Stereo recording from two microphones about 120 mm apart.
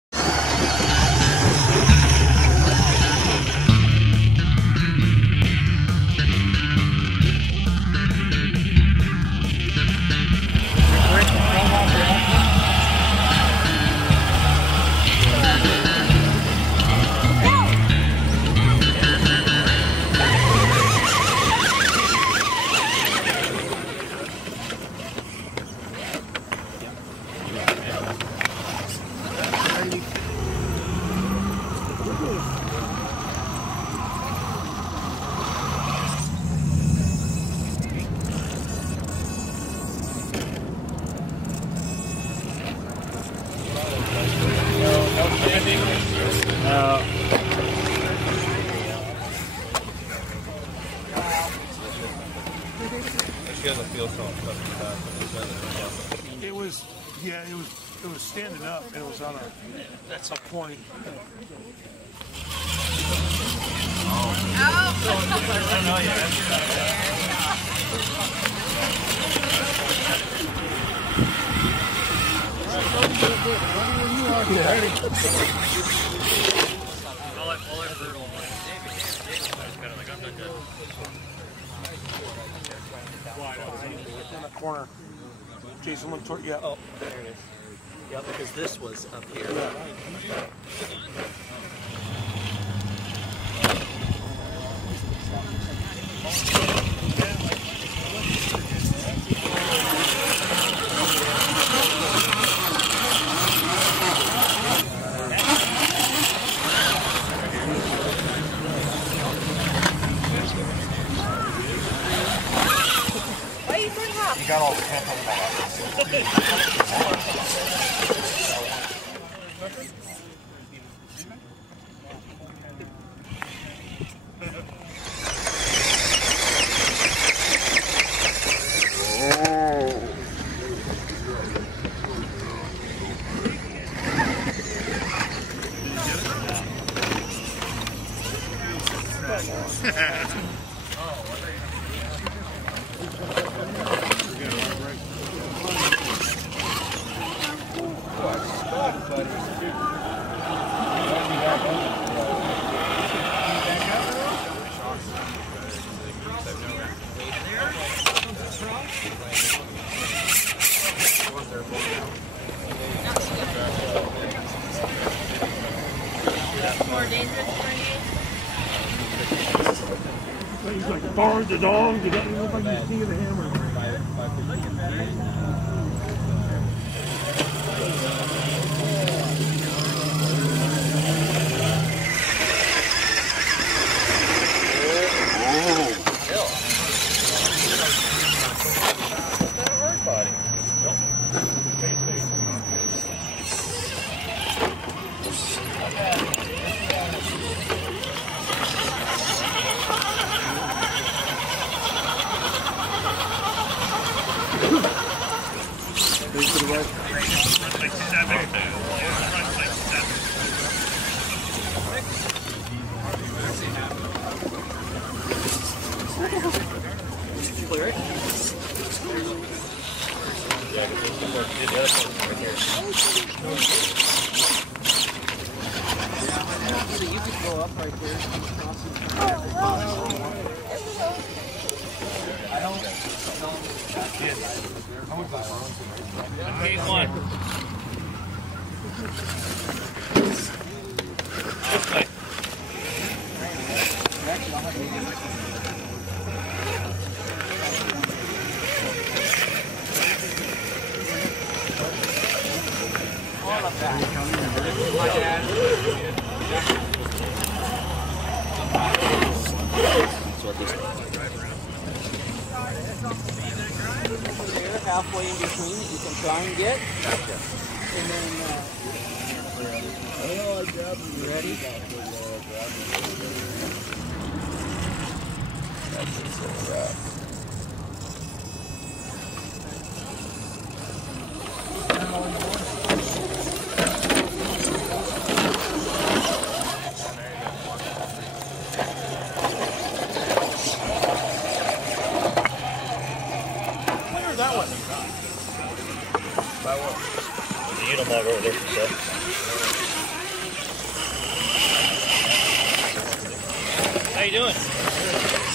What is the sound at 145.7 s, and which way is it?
Zipper, 15° right (ahead or behind).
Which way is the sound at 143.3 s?
Centre (ahead or behind).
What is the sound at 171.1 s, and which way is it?
Speech, 35° left (ahead or behind).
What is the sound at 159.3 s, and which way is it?
Zipper, centre (ahead or behind).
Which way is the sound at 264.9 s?
35° left (ahead or behind).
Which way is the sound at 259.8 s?
Centre (ahead or behind).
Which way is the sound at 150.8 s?
Centre (ahead or behind).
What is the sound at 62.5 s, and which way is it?
Vehicle, centre (ahead or behind).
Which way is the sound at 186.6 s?
Centre (ahead or behind).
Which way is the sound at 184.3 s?
5° right (ahead or behind).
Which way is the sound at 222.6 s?
Centre (ahead or behind).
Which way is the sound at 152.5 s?
5° left (ahead or behind).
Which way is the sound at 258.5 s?
Centre (ahead or behind).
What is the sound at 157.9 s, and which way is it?
Creak, centre (ahead or behind).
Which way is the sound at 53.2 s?
25° left (ahead or behind).